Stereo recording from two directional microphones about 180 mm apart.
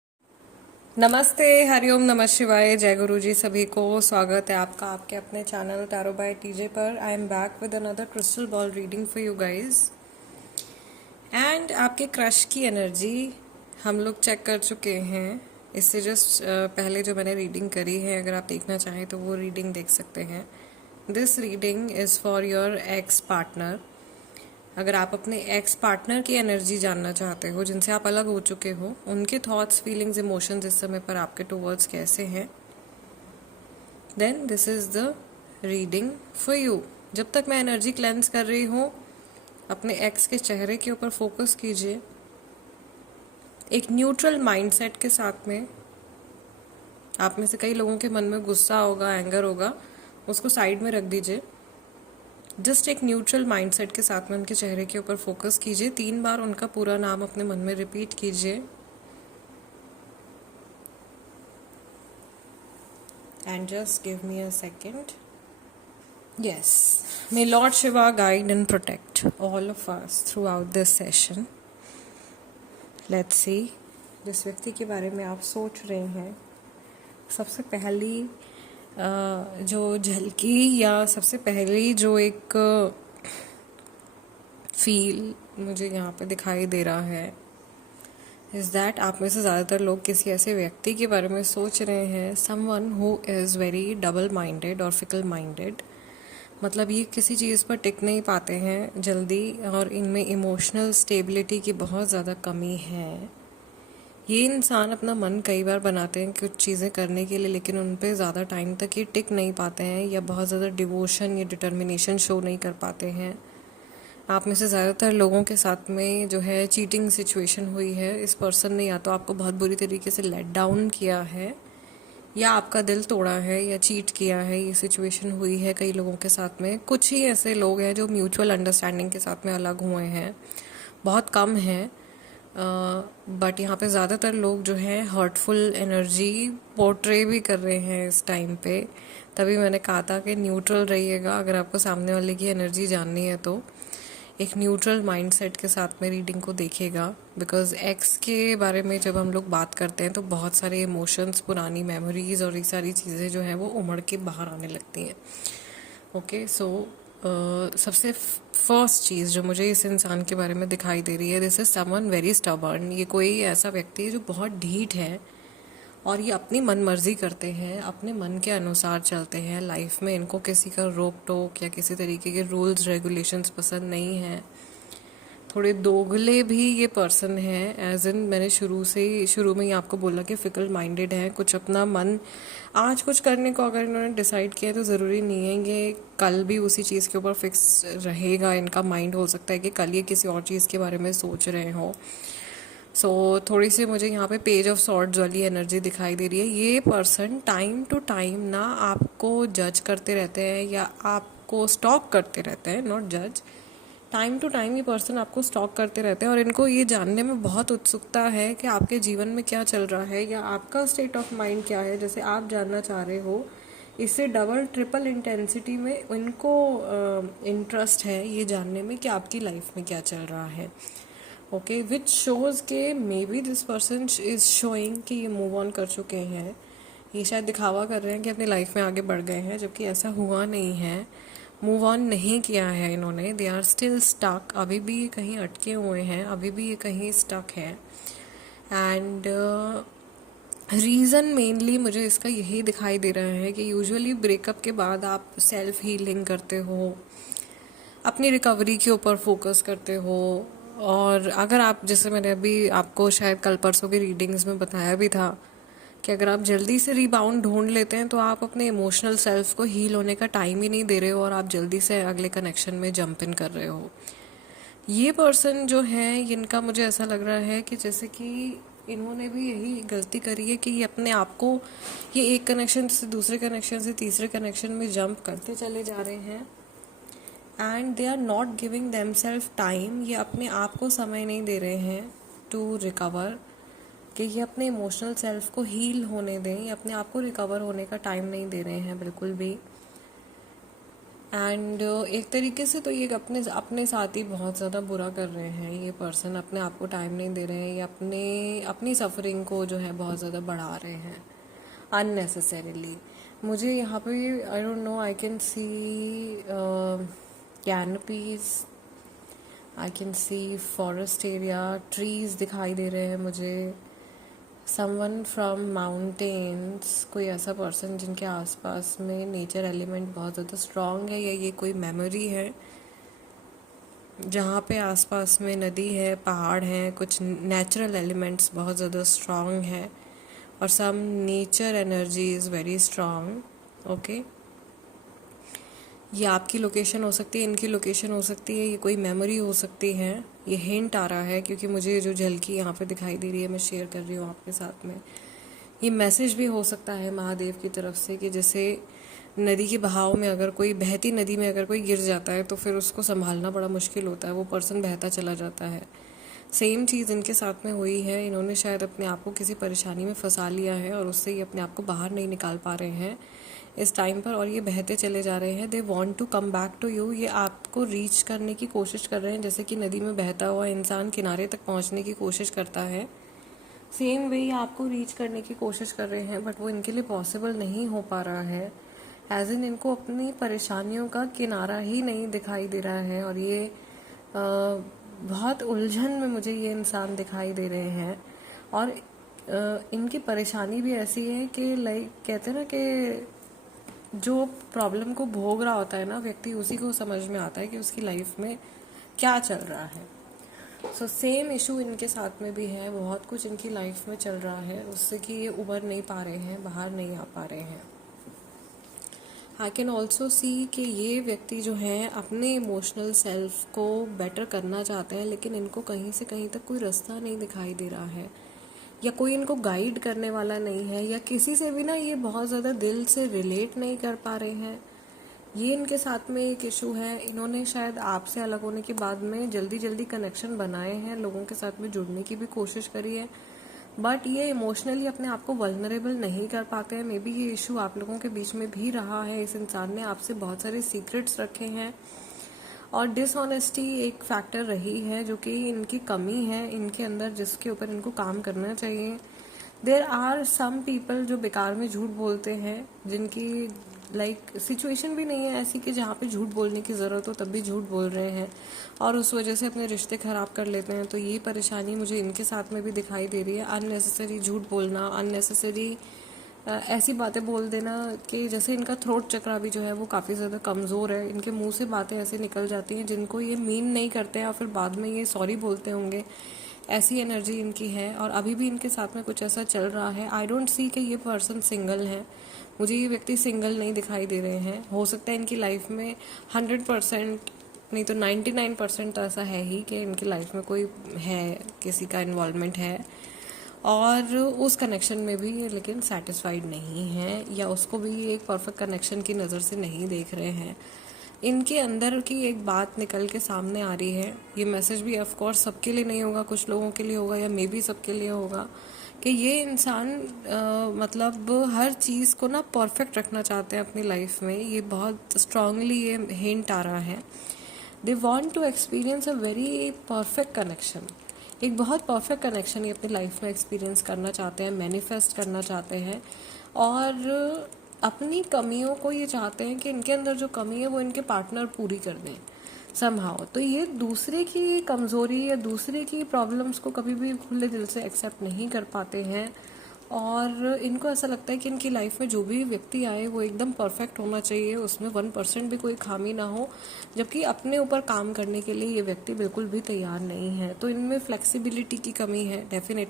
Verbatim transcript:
नमस्ते, हरिओम, नमः शिवाय, जय गुरु जी। सभी को स्वागत है आपका आपके अपने चैनल टैरो बाय टीजे पर। I am back with another crystal ball reading for you guys. And आपके क्रश की एनर्जी हम लोग चेक कर चुके हैं। इससे जस्ट पहले जो मैंने रीडिंग करी है, अगर आप देखना चाहें तो वो रीडिंग देख सकते हैं। This reading is for your ex partner. अगर आप अपने एक्स पार्टनर की एनर्जी जानना चाहते हो, जिनसे आप अलग हो चुके हो, उनके थॉट्स, फीलिंग्स, इमोशंस इस समय पर आपके टुवर्ड्स कैसे हैं, then this is the reading for you. जब तक मैं एनर्जी क्लेंस कर रही हूँ, अपने एक्स के चेहरे के ऊपर फोकस कीजिए। एक न्यूट्रल माइंडसेट के साथ में। आप में से कई लोगों के मन में गुस्सा होगा, एंगर होगा, उसको साइड में रख दीजिए। जस्ट एक न्यूट्रल माइंडसेट के साथ में उनके चेहरे के ऊपर फोकस कीजिए। तीन बार उनका पूरा नाम अपने मन में रिपीट कीजिए। And just give me a second. Yes, my lord Shiva guide and protect all of us through out this session. Let's see, जिस व्यक्ति के बारे में आप सोच रहे हैं, सबसे पहली Uh, जो झलकी या सबसे पहली जो एक फील uh, मुझे यहाँ पे दिखाई दे रहा है इज़ दैट आप में से ज़्यादातर लोग किसी ऐसे व्यक्ति के बारे में सोच रहे हैं, someone who is very double minded और फिकल माइंडेड। मतलब ये किसी चीज़ पर टिक नहीं पाते हैं जल्दी, और इनमें इमोशनल स्टेबिलिटी की बहुत ज़्यादा कमी है। ये इंसान अपना मन कई बार बनाते हैं कुछ चीज़ें करने के लिए, लेकिन उन पे ज़्यादा टाइम तक ये टिक नहीं पाते हैं, या बहुत ज़्यादा डिवोशन या डिटर्मिनेशन शो नहीं कर पाते हैं। आप में से ज़्यादातर लोगों के साथ में जो है चीटिंग सिचुएशन हुई है। इस पर्सन ने या तो आपको बहुत बुरी तरीके से लेट डाउन किया है, या आपका दिल तोड़ा है, या चीट किया है। ये सिचुएशन हुई है कई लोगों के साथ में। कुछ ही ऐसे लोग हैं जो म्यूचुअल अंडरस्टैंडिंग के साथ में अलग हुए हैं, बहुत कम हैं। बट uh, यहाँ पे ज़्यादातर लोग जो है हर्टफुल एनर्जी पोर्ट्रे भी कर रहे हैं इस टाइम पे। तभी मैंने कहा था कि न्यूट्रल रहिएगा अगर आपको सामने वाले की एनर्जी जाननी है तो। एक न्यूट्रल माइंडसेट के साथ में रीडिंग को देखेगा, बिकॉज एक्स के बारे में जब हम लोग बात करते हैं तो बहुत सारे इमोशंस, पुरानी मेमोरीज और ये सारी चीज़ें जो हैं वो उमड़ के बाहर आने लगती हैं। ओके, सो Uh, सबसे फर्स्ट चीज़ जो मुझे इस इंसान के बारे में दिखाई दे रही है, this is someone very stubborn. ये कोई ऐसा व्यक्ति है जो बहुत ढीठ है, और ये अपनी मन मर्जी करते हैं, अपने मन के अनुसार चलते हैं लाइफ में। इनको किसी का रोक टोक या किसी तरीके के रूल्स रेगुलेशंस पसंद नहीं है। थोड़े दोगले भी ये पर्सन है, एज इन मैंने शुरू से शुरू में ही आपको बोला कि फिकल माइंडेड है। कुछ अपना मन आज कुछ करने को अगर इन्होंने डिसाइड किया तो ज़रूरी नहीं है ये कल भी उसी चीज़ के ऊपर फिक्स रहेगा इनका माइंड। हो सकता है कि कल ये किसी और चीज़ के बारे में सोच रहे हो। सो so, थोड़ी सी मुझे यहाँ पे पेज ऑफ सॉर्ड्स वाली एनर्जी दिखाई दे रही है। ये पर्सन टाइम टू टाइम ना आपको जज करते रहते हैं, या आपको स्टॉक करते रहते हैं, नॉट जज। टाइम टू टाइम ये पर्सन आपको स्टॉक करते रहते हैं, और इनको ये जानने में बहुत उत्सुकता है कि आपके जीवन में क्या चल रहा है, या आपका स्टेट ऑफ माइंड क्या है, जैसे आप जानना चाह रहे हो। इससे डबल ट्रिपल इंटेंसिटी में इनको इंटरेस्ट है ये जानने में कि आपकी लाइफ में क्या चल रहा है। ओके, विच शोज़ के may be this person is showing कि ये मूव ऑन कर चुके हैं। ये शायद दिखावा कर रहे हैं कि अपनी लाइफ में आगे बढ़ गए हैं, जबकि ऐसा हुआ नहीं है। मूव ऑन नहीं किया है इन्होंने। They are still stuck. अभी भी ये कहीं अटके हुए हैं, अभी भी ये कहीं स्टक है। एंड रीज़न मेनली मुझे इसका यही दिखाई दे रहा है कि यूजुअली ब्रेकअप के बाद आप सेल्फ हीलिंग करते हो, अपनी रिकवरी के ऊपर फोकस करते हो। और अगर आप, जैसे मैंने अभी आपको शायद कल परसों की रीडिंग्स में बताया भी था कि अगर आप जल्दी से रीबाउंड ढूंढ लेते हैं तो आप अपने इमोशनल सेल्फ को हील होने का टाइम ही नहीं दे रहे हो, और आप जल्दी से अगले कनेक्शन में जंप इन कर रहे हो। ये पर्सन जो है, इनका मुझे ऐसा लग रहा है कि जैसे कि इन्होंने भी यही गलती करी है कि ये अपने आप को, ये एक कनेक्शन से दूसरे कनेक्शन से तीसरे कनेक्शन में जंप करते चले जा रहे हैं। And they are not giving themselves time. ये अपने आप को समय नहीं दे रहे हैं टू रिकवर, कि ये अपने इमोशनल सेल्फ को हील होने दें, ये अपने आप को रिकवर होने का टाइम नहीं दे रहे हैं बिल्कुल भी। एंड uh, एक तरीके से तो ये अपने अपने साथ ही बहुत ज़्यादा बुरा कर रहे हैं ये पर्सन, अपने आप को टाइम नहीं दे रहे हैं, ये अपने अपनी सफरिंग को जो है बहुत ज़्यादा बढ़ा रहे हैं अननेसेसरीली। मुझे यहाँ पे I don't know, I can see कैनपीज, I can see forest area, trees दिखाई दे रहे हैं मुझे, समवन फ्रॉम माउंटेन्स, कोई ऐसा पर्सन जिनके आसपास में नेचर एलिमेंट बहुत ज़्यादा स्ट्रॉन्ग है, या ये कोई मेमोरी है जहाँ पे आसपास में नदी है, पहाड़ हैं, कुछ नेचुरल एलिमेंट्स बहुत ज़्यादा स्ट्रॉन्ग है, और सम nature energy is very strong. Okay, ये आपकी लोकेशन हो सकती है, इनकी लोकेशन हो सकती है, ये कोई मेमोरी हो सकती है, ये हिंट आ रहा है क्योंकि मुझे जो झलकी यहाँ पे दिखाई दे रही है मैं शेयर कर रही हूँ आपके साथ में। ये मैसेज भी हो सकता है महादेव की तरफ से कि जैसे नदी के बहाव में अगर कोई, बहती नदी में अगर कोई गिर जाता है तो फिर उसको संभालना बड़ा मुश्किल होता है, वो पर्सन बहता चला जाता है। सेम चीज़ इनके साथ में हुई है, इन्होंने शायद अपने आप को किसी परेशानी में फंसा लिया है और उससे ये अपने आप को बाहर नहीं निकाल पा रहे हैं इस टाइम पर, और ये बहते चले जा रहे हैं। They want to come back to you, ये आपको रीच करने की कोशिश कर रहे हैं, जैसे कि नदी में बहता हुआ इंसान किनारे तक पहुंचने की कोशिश करता है, सेम वे आपको रीच करने की कोशिश कर रहे हैं, बट वो इनके लिए पॉसिबल नहीं हो पा रहा है। एज इन इनको अपनी परेशानियों का किनारा ही नहीं दिखाई दे रहा है, और ये आ, बहुत उलझन में मुझे ये इंसान दिखाई दे रहे हैं। और आ, इनकी परेशानी भी ऐसी है कि लाइक कहते हैं ना कि जो प्रॉब्लम को भोग रहा होता है ना व्यक्ति, उसी को समझ में आता है कि उसकी लाइफ में क्या चल रहा है। सो सेम इशू इनके साथ में भी है, बहुत कुछ इनकी लाइफ में चल रहा है उससे कि ये उबर नहीं पा रहे हैं, बाहर नहीं आ पा रहे हैं। आई कैन ऑल्सो सी कि ये व्यक्ति जो हैं अपने इमोशनल सेल्फ को बेटर करना चाहते हैं, लेकिन इनको कहीं से कहीं तक कोई रास्ता नहीं दिखाई दे रहा है, या कोई इनको गाइड करने वाला नहीं है, या किसी से भी ना ये बहुत ज़्यादा दिल से रिलेट नहीं कर पा रहे हैं। ये इनके साथ में एक इशू है। इन्होंने शायद आपसे अलग होने के बाद में जल्दी जल्दी कनेक्शन बनाए हैं, लोगों के साथ में जुड़ने की भी कोशिश करी है, बट ये इमोशनली अपने आप को वल्नरेबल नहीं कर पाते हैं। मे बी ये इशू आप लोगों के बीच में भी रहा है। इस इंसान ने आपसे बहुत सारे सीक्रेट्स रखे हैं, और डिसऑनेस्टी एक फैक्टर रही है जो कि इनकी कमी है इनके अंदर, जिसके ऊपर इनको काम करना चाहिए। देयर आर सम पीपल जो बेकार में झूठ बोलते हैं, जिनकी लाइक सिचुएशन भी नहीं है ऐसी कि जहाँ पे झूठ बोलने की ज़रूरत हो तब भी झूठ बोल रहे हैं, और उस वजह से अपने रिश्ते ख़राब कर लेते हैं। तो ये परेशानी मुझे इनके साथ में भी दिखाई दे रही है। अननेसेसरी झूठ बोलना, अननेसेसरी ऐसी बातें बोल देना कि जैसे इनका थ्रोट चक्रा भी जो है वो काफ़ी ज़्यादा कमज़ोर है। इनके मुंह से बातें ऐसे निकल जाती हैं जिनको ये मीन नहीं करते हैं, और फिर बाद में ये सॉरी बोलते होंगे, ऐसी एनर्जी इनकी है। और अभी भी इनके साथ में कुछ ऐसा चल रहा है। आई डोंट सी कि ये पर्सन सिंगल है, मुझे ये व्यक्ति सिंगल नहीं दिखाई दे रहे हैं। हो सकता है इनकी लाइफ में हंड्रेड परसेंट नहीं तो नाइन्टी नाइन परसेंट तो ऐसा है ही कि इनकी लाइफ में कोई है, किसी का इन्वॉल्वमेंट है, और उस कनेक्शन में भी ये लेकिन सेटिस्फाइड नहीं है, या उसको भी एक परफेक्ट कनेक्शन की नज़र से नहीं देख रहे हैं। इनके अंदर की एक बात निकल के सामने आ रही है। ये मैसेज भी ऑफ कोर्स सबके लिए नहीं होगा, कुछ लोगों के लिए होगा, या मे बी सबके लिए होगा, कि ये इंसान आ, मतलब हर चीज़ को ना परफेक्ट रखना चाहते हैं अपनी लाइफ में। ये बहुत स्ट्रांगली ये हिंट आ रहा है। They want to experience a very perfect connection, एक बहुत परफेक्ट कनेक्शन ये अपनी लाइफ में एक्सपीरियंस करना चाहते हैं, मैनिफेस्ट करना चाहते हैं, और अपनी कमियों को ये चाहते हैं कि इनके अंदर जो कमी है वो इनके पार्टनर पूरी कर दें समहाउ। तो ये दूसरे की कमज़ोरी या दूसरे की प्रॉब्लम्स को कभी भी खुले दिल से एक्सेप्ट नहीं कर पाते हैं, और इनको ऐसा लगता है कि इनकी लाइफ में जो भी व्यक्ति आए वो एकदम परफेक्ट होना चाहिए, उसमें वन परसेंट भी कोई खामी ना हो, जबकि अपने ऊपर काम करने के लिए ये व्यक्ति बिल्कुल भी तैयार नहीं है। तो इनमें फ्लेक्सिबिलिटी की कमी है डेफिनेटली।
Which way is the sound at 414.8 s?
30° right (ahead or behind).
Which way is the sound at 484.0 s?
25° right (ahead or behind).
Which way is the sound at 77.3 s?
15° right (ahead or behind).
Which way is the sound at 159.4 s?
65° right (ahead or behind).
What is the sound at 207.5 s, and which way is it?
A woman's voice, 55° right (ahead or behind).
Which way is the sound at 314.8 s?
20° right (ahead or behind).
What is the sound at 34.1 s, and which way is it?
A woman's voice, 70° right (ahead or behind).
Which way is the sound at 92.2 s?
45° right (ahead or behind).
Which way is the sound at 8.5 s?
40° right (ahead or behind).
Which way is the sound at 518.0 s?
25° right (ahead or behind).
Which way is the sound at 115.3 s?
60° right (ahead or behind).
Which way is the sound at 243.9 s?
70° right (ahead or behind).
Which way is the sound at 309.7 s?
20° right (ahead or behind).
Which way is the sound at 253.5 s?
80° right.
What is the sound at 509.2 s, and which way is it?
A woman's voice, 35° right (ahead or behind).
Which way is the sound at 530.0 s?
25° right (ahead or behind).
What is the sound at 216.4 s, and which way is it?
A woman's voice, 55° right (ahead or behind).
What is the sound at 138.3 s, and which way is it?
A woman's voice, 55° right (ahead or behind).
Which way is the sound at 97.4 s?
55° right (ahead or behind).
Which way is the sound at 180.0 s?
40° right (ahead or behind).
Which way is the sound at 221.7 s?
30° right (ahead or behind).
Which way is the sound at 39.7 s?
65° right (ahead or behind).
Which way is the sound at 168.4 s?
60° right (ahead or behind).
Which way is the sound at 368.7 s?
20° right (ahead or behind).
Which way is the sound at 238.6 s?
55° right (ahead or behind).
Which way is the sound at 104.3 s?
45° right (ahead or behind).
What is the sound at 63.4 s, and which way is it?
Speech, 30° right (ahead or behind).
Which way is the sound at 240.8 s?
70° right (ahead or behind).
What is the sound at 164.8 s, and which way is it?
A woman's voice, 70° right (ahead or behind).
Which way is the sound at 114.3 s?
50° right (ahead or behind).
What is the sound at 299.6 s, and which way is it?
A woman's voice, 25° right (ahead or behind).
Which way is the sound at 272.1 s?
50° right (ahead or behind).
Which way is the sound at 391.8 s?
15° right (ahead or behind).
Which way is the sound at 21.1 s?
70° right (ahead or behind).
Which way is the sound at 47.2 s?
75° right (ahead or behind).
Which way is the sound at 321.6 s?
45° right (ahead or behind).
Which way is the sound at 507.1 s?
35° right (ahead or behind).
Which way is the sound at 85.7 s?
35° right (ahead or behind).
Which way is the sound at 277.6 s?
40° right (ahead or behind).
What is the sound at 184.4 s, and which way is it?
Speech, 40° right (ahead or behind).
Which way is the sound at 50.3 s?
70° right (ahead or behind).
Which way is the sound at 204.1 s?
30° right (ahead or behind).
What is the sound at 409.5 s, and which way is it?
A woman's voice, 25° right (ahead or behind).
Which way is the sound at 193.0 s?
65° right (ahead or behind).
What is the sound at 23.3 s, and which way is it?
A woman's voice, 65° right (ahead or behind).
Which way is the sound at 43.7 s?
80° right.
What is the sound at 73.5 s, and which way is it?
Speech, 70° right (ahead or behind).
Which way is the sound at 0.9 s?
25° right (ahead or behind).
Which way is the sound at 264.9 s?
75° right (ahead or behind).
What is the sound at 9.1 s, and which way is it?
Speech, 60° right (ahead or behind).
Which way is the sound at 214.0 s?
45° right (ahead or behind).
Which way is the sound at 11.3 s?
60° right (ahead or behind).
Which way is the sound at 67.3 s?
35° right (ahead or behind).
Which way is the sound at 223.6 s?
40° right (ahead or behind).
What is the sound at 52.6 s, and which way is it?
A woman's voice, 70° right (ahead or behind).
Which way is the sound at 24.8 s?
70° right (ahead or behind).